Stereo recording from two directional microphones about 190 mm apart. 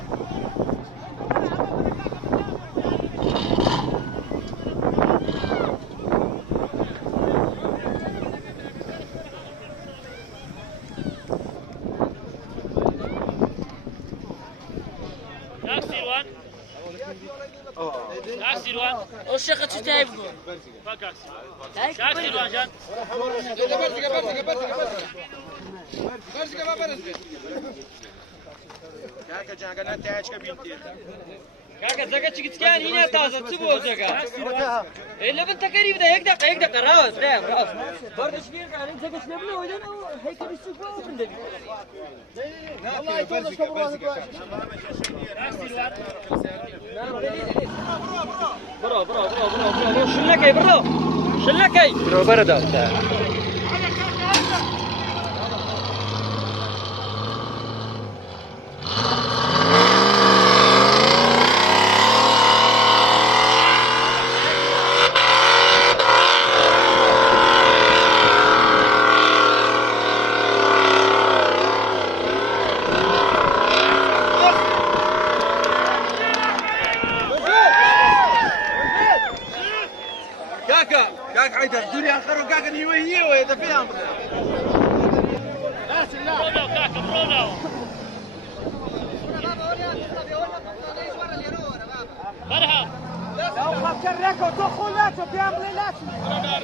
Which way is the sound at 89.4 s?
65° left (ahead or behind).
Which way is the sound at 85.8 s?
30° right (ahead or behind).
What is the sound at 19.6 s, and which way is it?
Speech, 90° left.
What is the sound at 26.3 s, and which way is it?
Speech, 60° left (ahead or behind).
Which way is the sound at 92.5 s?
50° left (ahead or behind).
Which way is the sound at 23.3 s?
50° left (ahead or behind).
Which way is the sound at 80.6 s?
55° left (ahead or behind).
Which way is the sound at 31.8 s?
45° left (ahead or behind).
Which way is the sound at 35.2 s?
50° left (ahead or behind).